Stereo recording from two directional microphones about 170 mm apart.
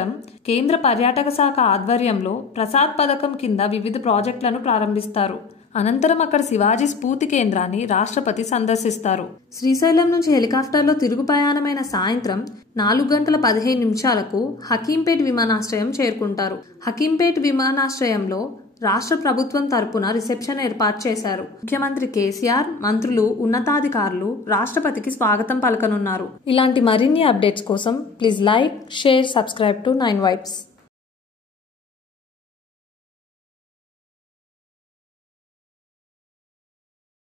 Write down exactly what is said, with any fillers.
కేంద్ర పర్యాటక శాఖ ఆధ్వర్యంలో ప్రసాద్ పథకం కింద వివిధ ప్రాజెక్టులను ప్రారంభిస్తారు. అనంతరం అక్కడ శివాజీ స్ఫూర్తి కేంద్రాన్ని రాష్ట్రపతి సందర్శిస్తారు. శ్రీశైలం నుంచి హెలికాప్టర్లో తిరుగు ప్రయాణమైన సాయంత్రం నాలుగు గంటల పదిహేను నిమిషాలకు హకీంపేట్ విమానాశ్రయం చేరుకుంటారు. హకీంపేట్ విమానాశ్రయంలో రాష్ట్ర ప్రభుత్వం తరపున రిసెప్షన్ ఏర్పాటు చేశారు. ముఖ్యమంత్రి కేసీఆర్, మంత్రులు, ఉన్నతాధికారులు రాష్ట్రపతికి స్వాగతం పలకనున్నారు. ఇలాంటి మరిన్ని అప్డేట్స్ కోసం please like, share, subscribe to nine vibes.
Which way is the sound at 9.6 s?
20° left (ahead or behind).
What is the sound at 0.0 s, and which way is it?
A woman's voice, 35° left (ahead or behind).